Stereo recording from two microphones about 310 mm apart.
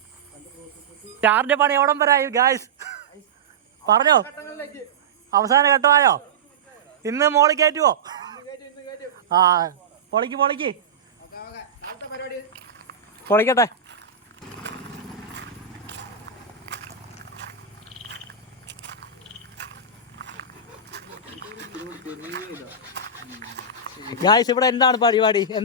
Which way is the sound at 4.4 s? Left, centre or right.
Centre.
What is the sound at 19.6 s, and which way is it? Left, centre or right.
Biting, right.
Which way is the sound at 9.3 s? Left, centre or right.
Centre.